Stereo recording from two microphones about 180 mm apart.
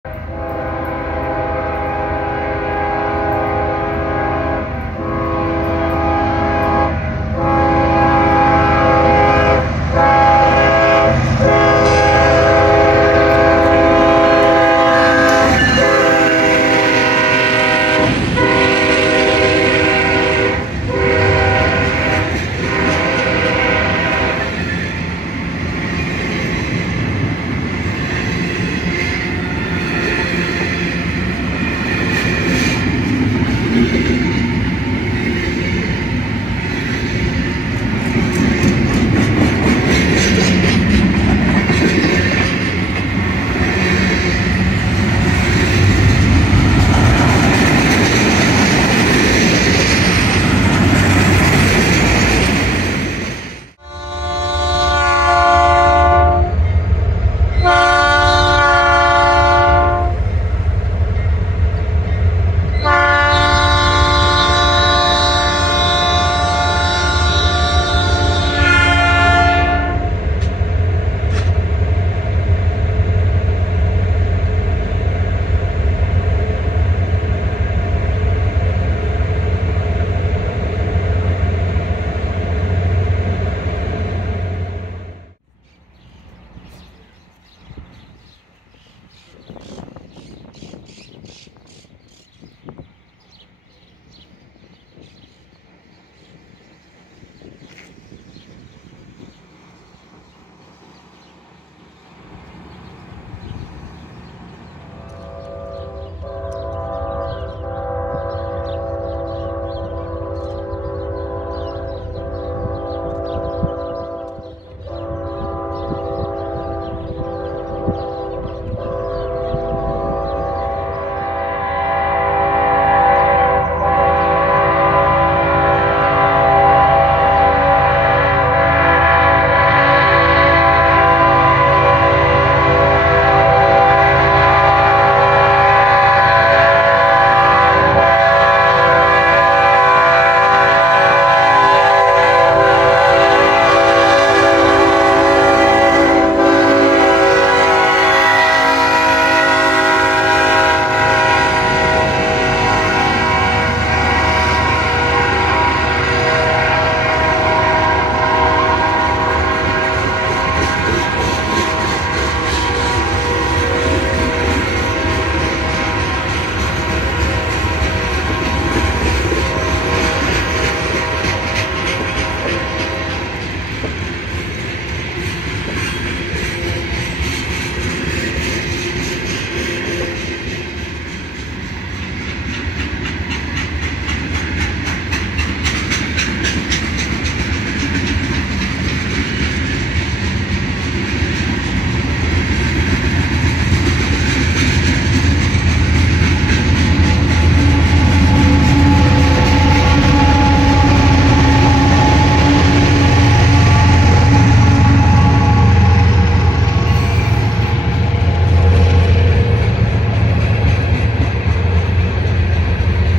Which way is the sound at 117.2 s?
5° left (ahead or behind).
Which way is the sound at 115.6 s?
10° left (ahead or behind).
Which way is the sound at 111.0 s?
15° left (ahead or behind).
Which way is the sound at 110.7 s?
5° left (ahead or behind).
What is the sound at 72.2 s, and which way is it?
Vehicle, 50° right (ahead or behind).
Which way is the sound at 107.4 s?
5° left (ahead or behind).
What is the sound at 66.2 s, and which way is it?
Train, 5° right (ahead or behind).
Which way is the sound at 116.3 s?
5° left (ahead or behind).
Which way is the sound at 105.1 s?
10° left (ahead or behind).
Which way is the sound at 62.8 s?
5° right (ahead or behind).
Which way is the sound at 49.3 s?
65° left (ahead or behind).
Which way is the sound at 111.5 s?
15° left (ahead or behind).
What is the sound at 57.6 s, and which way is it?
Train, 10° right (ahead or behind).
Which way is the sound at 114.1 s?
5° left (ahead or behind).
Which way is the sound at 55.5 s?
15° right (ahead or behind).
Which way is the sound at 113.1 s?
5° left (ahead or behind).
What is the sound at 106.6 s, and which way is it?
Civil defense siren, 10° left (ahead or behind).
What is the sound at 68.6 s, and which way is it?
Train, centre (ahead or behind).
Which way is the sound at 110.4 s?
15° left (ahead or behind).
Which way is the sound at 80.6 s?
55° right (ahead or behind).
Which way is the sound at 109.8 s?
5° left (ahead or behind).